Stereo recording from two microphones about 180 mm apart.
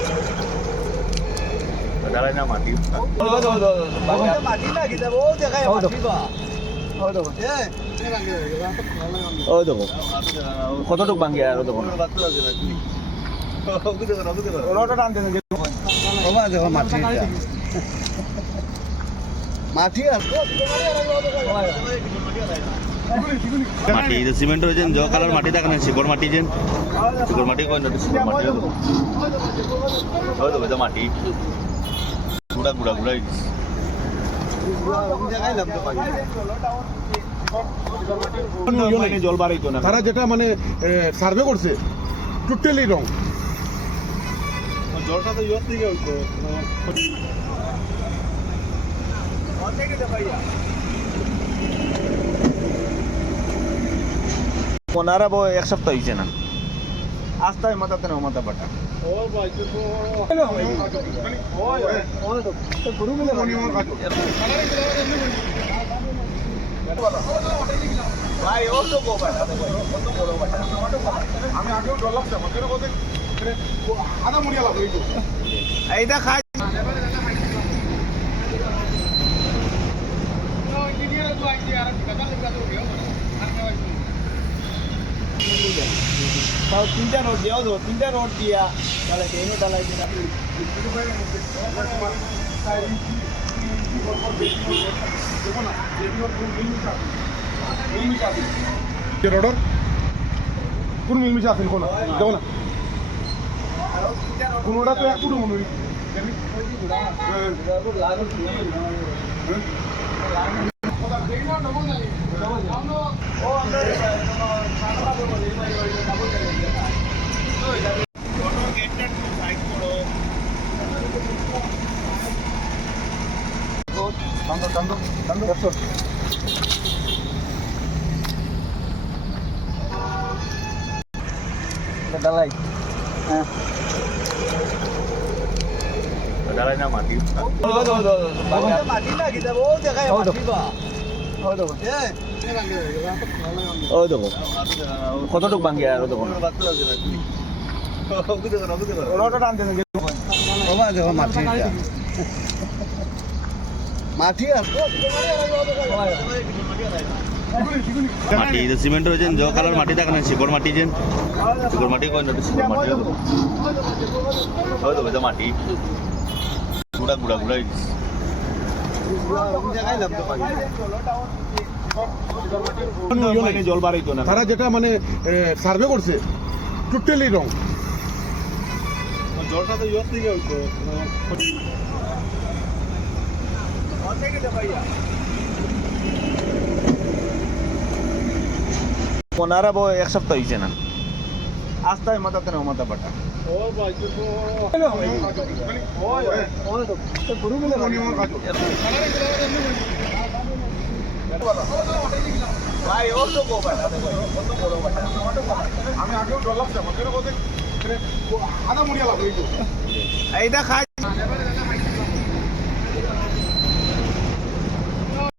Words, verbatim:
વધારે ના માટી માટી નાખી દે બહુ દેખાય માટી બા ઓ તો એ ઓ તો কতটুক ভাঙি আর তো কোনো বাচ্চা আছে নাকি ওকে দেখো ওকে দেখো ওটা টান দেন ওমা দেখো মাটি মাটি আর মাটি ಇದು ಸಿಮೆಂಟ್ ಹೋಜನ್ ಜೋ ಕಲರ್ ಮಾಟಿ ತಕನೆ ಸಿಗೋಡ್ ಮಾಟಿ ಜನ್ ಸಿಗೋಡ್ ಮಾಟಿ ಕೋ ನೋಡಿ ಸಿಗೋಡ್ ಮಾಟಿ ಹೌದು ಹೌದು ಮಾಟಿ ಗುಡ ಗುಡ ಗುಡ জল বাড়াইতো না তারা যেটা মানে সার্ভে করছে টোটালি রং জলটা তো ইয়র থেকে হইতো কোনারা বো এক সপ্তাহ হইছে না আস্তায় মাথাতে না মাথা বাটা ও ভাই তো ওই ওই তো গুরু মিলে মনি মন কাটো ভাই ও তো গো বাটা কত বড় বাটা আমি আগেও ডর লাগছে আমাকে বলতে আধা মুড়িয়া লাগবে এইটা খাই নো ইঞ্জিনিয়ার তো আইছে আর কাটা লাগা তো গেও আর নেওয়া তাও তিনটা রোড দিও তো তিনটা রোড দিয়া তাহলে কেনে তাহলে এটা রোডর কোন মিলমিশা আছে কোন দেখো না কোনটা তো একটু মনে হই ও আমরা সাতটা বলবো এই ভাই ওই ডাবল তো এটা ছোট গেটটা সাইড করো গো বন্ধ বন্ধ বন্ধ করছো ডালাই হ্যাঁ ডালাই না মাটি ও দো দো মাটি না কিটা ও দেখায় মাটি বা ও দো এ ও দো কতটুক ভাঙি আর তো কোনো বাচ্চা আছে নাকি ওকে দেখো ওকে দেখো ওটা টান দেন ওমা দেখো মাটি মাটি আর মাটি ಇದು ಸಿಮೆಂಟ್ ಹೋಜನ್ ಜೋ ಕಲರ್ ಮಾಟಿ ತಕನೆ ಸಿಗೋಡ್ ಮಾಟಿ ಜನ್ ಸಿಗೋಡ್ ಮಾಟಿ ಕೋ ನೋಡಿ ಸಿಗೋಡ್ ಮಾಟಿ ಹೌದು ಹೌದು ಮಾಟಿ ಗುಡ ಗುಡ ಗುಡ জল বাড়াইতো না তারা যেটা মানে সার্ভে করছে টোটালি রং জলটা তো ইয়র থেকে হইতো কোনারা বো এক সপ্তাহ হইছে না আস্তায় মাথাতে না মাথা বাটা ও ভাই তো ওই ওই তো গুরু মিলে মনি মন কাটো ভাই ও তো গো বাটা কত বড় বাটা আমি আগেও ডর লাগছে আমাকে বলতে আধা মুড়িয়া লাগবে এইটা খাই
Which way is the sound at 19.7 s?
45° left (ahead or behind).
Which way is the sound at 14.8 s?
30° right (ahead or behind).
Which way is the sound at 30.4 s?
5° left (ahead or behind).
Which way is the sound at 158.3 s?
45° left (ahead or behind).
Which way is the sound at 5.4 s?
Centre (ahead or behind).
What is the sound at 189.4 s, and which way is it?
Speech, 15° right (ahead or behind).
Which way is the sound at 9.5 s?
30° right (ahead or behind).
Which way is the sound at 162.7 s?
25° left (ahead or behind).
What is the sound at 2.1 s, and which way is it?
Speech, 20° left (ahead or behind).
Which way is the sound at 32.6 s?
10° left (ahead or behind).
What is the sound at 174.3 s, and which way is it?
Speech, 45° right (ahead or behind).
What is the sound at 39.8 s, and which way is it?
Speech, 45° right (ahead or behind).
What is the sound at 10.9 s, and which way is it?
Speech, 10° right (ahead or behind).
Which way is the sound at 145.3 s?
10° right (ahead or behind).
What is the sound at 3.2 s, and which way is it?
Speech, 5° right (ahead or behind).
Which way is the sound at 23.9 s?
45° left (ahead or behind).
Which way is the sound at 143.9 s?
30° right (ahead or behind).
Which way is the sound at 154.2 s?
45° left (ahead or behind).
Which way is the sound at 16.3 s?
65° left (ahead or behind).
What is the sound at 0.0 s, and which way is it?
Vehicle, 40° left (ahead or behind).